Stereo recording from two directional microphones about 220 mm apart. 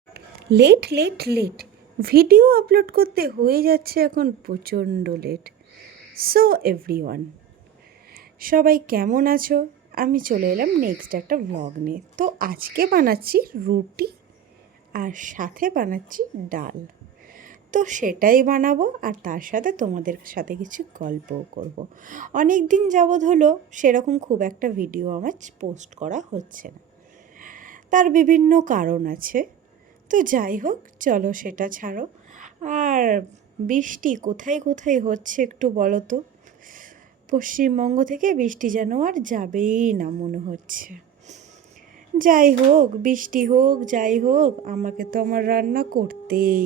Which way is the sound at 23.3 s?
35° right (ahead or behind).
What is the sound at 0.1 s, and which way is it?
Speech, 50° right (ahead or behind).